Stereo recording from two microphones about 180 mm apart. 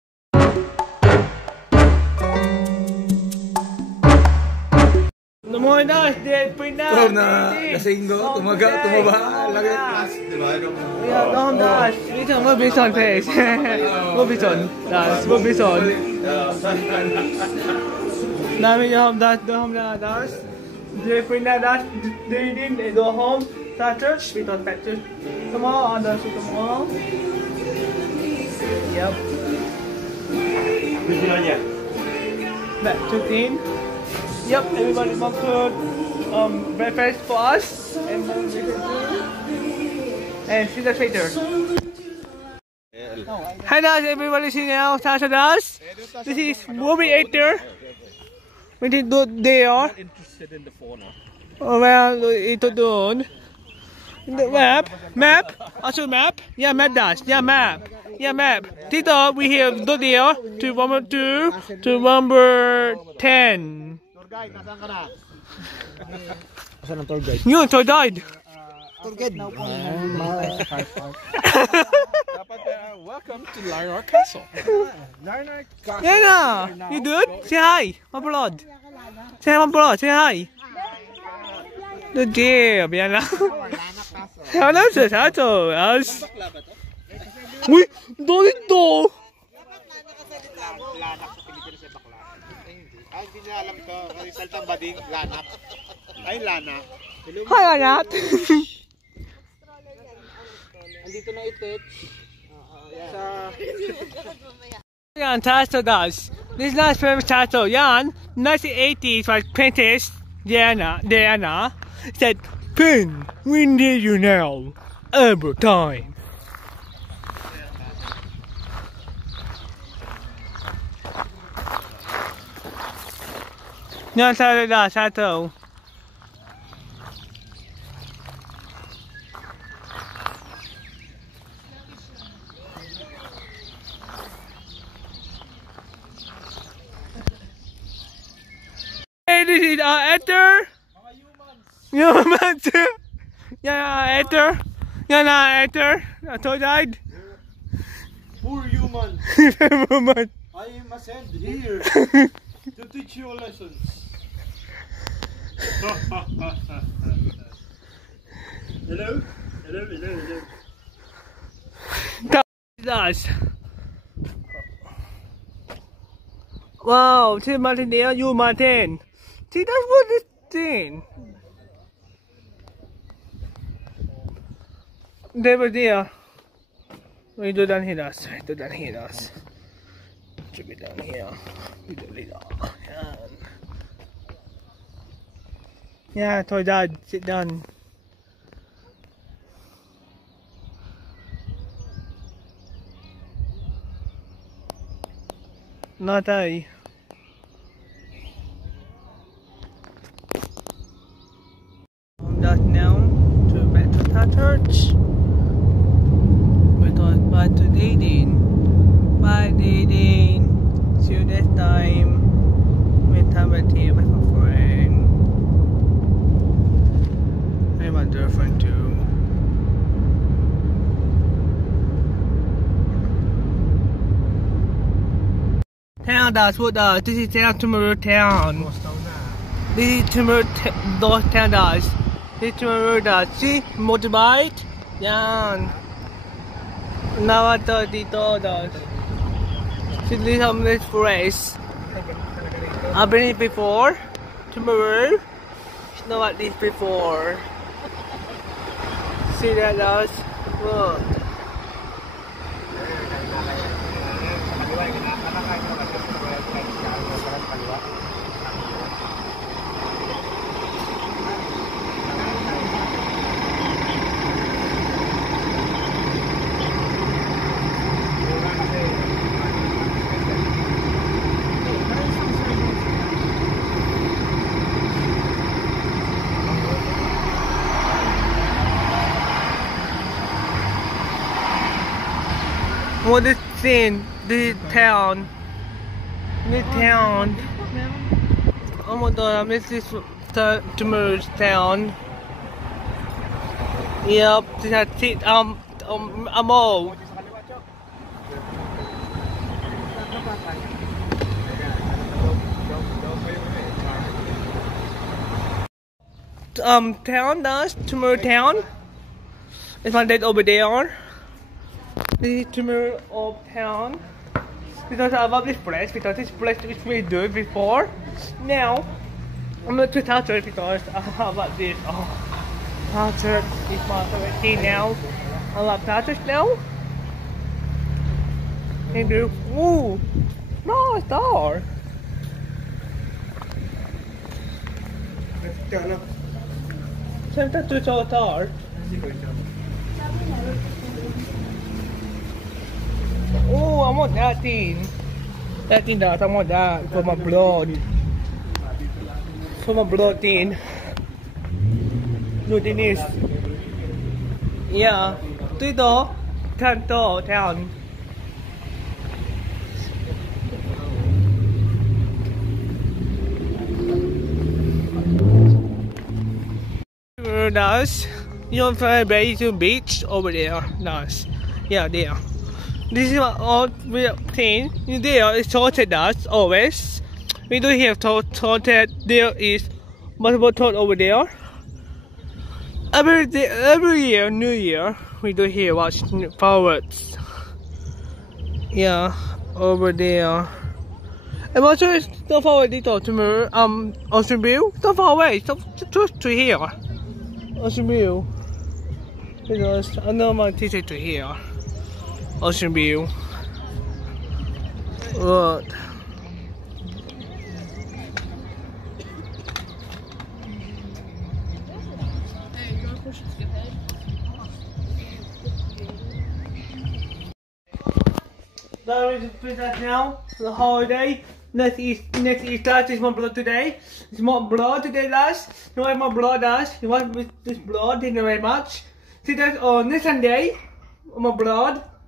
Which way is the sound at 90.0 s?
40° right (ahead or behind).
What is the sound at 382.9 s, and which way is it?
Speech, centre (ahead or behind).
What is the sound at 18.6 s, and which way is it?
Speech, 25° right (ahead or behind).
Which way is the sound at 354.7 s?
20° right (ahead or behind).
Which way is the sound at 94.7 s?
50° right (ahead or behind).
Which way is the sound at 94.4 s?
35° right (ahead or behind).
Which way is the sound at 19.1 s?
45° right (ahead or behind).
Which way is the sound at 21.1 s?
15° right (ahead or behind).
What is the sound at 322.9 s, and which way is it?
Speech, 15° right (ahead or behind).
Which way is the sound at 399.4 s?
30° left (ahead or behind).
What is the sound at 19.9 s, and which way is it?
Speech, 30° right (ahead or behind).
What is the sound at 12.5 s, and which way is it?
Speech, 20° right (ahead or behind).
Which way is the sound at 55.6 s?
25° right (ahead or behind).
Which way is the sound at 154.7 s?
20° right (ahead or behind).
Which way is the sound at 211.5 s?
10° right (ahead or behind).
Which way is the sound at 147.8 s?
15° right (ahead or behind).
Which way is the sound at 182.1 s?
20° right (ahead or behind).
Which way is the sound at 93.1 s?
45° right (ahead or behind).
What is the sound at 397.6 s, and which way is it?
Speech, 25° left (ahead or behind).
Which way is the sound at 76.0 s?
30° right (ahead or behind).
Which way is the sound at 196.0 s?
5° right (ahead or behind).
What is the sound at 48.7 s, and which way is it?
Speech, 15° right (ahead or behind).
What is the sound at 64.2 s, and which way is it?
Speech, 30° right (ahead or behind).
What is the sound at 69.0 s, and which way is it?
Speech, 50° right (ahead or behind).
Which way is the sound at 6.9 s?
65° left (ahead or behind).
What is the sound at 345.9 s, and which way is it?
Speech, 25° right (ahead or behind).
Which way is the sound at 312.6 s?
15° right (ahead or behind).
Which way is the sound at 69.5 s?
35° right (ahead or behind).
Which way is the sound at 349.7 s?
20° right (ahead or behind).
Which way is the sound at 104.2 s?
20° right (ahead or behind).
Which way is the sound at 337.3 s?
25° right (ahead or behind).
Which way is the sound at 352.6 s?
10° right (ahead or behind).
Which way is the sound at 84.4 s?
5° right (ahead or behind).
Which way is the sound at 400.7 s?
Centre (ahead or behind).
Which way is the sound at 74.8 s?
70° right (ahead or behind).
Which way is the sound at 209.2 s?
10° right (ahead or behind).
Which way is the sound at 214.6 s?
10° right (ahead or behind).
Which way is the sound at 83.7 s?
65° right (ahead or behind).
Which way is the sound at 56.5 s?
20° right (ahead or behind).